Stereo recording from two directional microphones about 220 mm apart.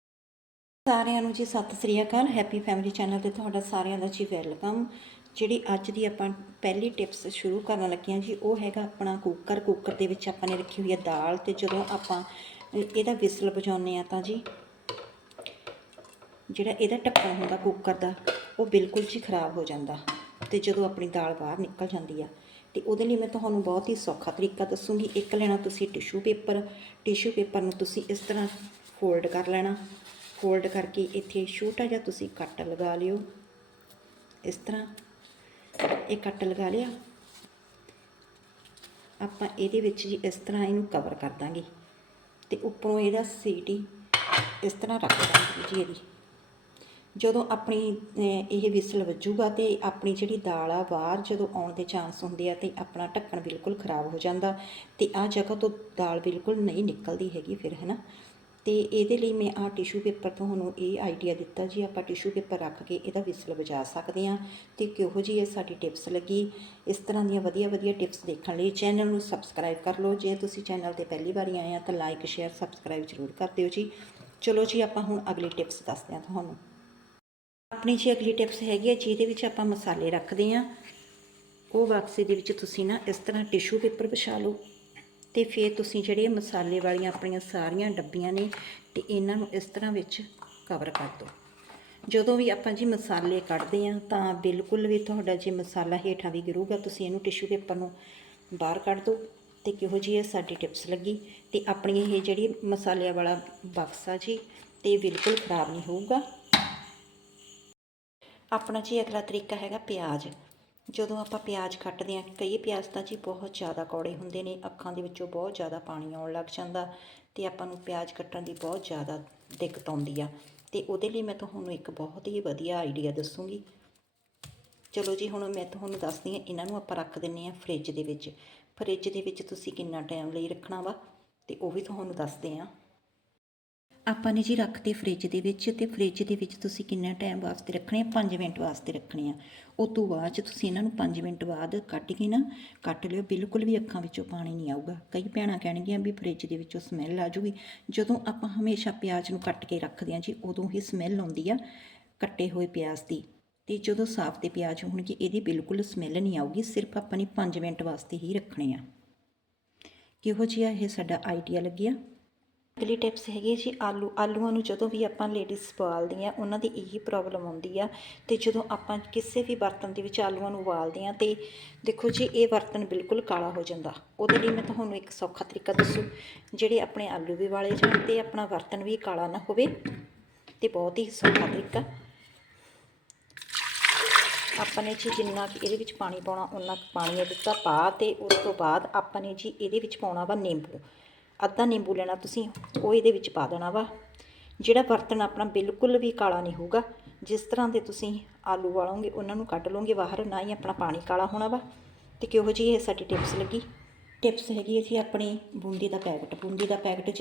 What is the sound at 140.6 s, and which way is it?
A woman's voice, centre (ahead or behind).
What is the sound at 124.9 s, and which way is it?
Speech, centre (ahead or behind).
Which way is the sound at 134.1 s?
Centre (ahead or behind).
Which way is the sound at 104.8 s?
25° right (ahead or behind).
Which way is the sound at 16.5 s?
35° right (ahead or behind).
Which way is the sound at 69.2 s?
25° right (ahead or behind).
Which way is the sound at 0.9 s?
15° right (ahead or behind).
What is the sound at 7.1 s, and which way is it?
A woman's voice, 55° right (ahead or behind).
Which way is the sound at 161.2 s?
Centre (ahead or behind).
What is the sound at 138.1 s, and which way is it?
A woman's voice, centre (ahead or behind).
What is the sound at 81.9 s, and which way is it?
A woman's voice, 50° right (ahead or behind).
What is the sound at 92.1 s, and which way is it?
Speech, 45° right (ahead or behind).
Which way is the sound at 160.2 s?
Centre (ahead or behind).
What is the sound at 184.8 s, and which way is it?
A woman's voice, centre (ahead or behind).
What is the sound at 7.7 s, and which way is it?
A woman's voice, 30° right (ahead or behind).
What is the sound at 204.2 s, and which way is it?
Speech, 20° right (ahead or behind).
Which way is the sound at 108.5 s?
Centre (ahead or behind).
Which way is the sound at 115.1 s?
Centre (ahead or behind).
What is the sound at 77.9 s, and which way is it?
A woman's voice, 35° right (ahead or behind).